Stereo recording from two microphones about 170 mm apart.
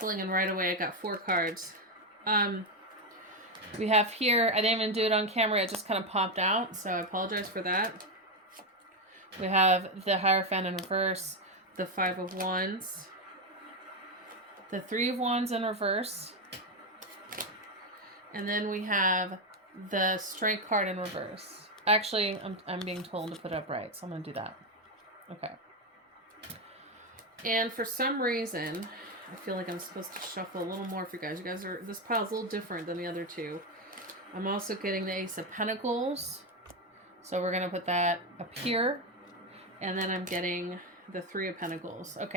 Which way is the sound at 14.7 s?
45° right (ahead or behind).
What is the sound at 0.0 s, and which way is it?
Speech, 55° right (ahead or behind).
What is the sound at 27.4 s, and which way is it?
Speech, 55° right (ahead or behind).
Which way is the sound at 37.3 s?
40° right (ahead or behind).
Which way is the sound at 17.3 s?
55° right (ahead or behind).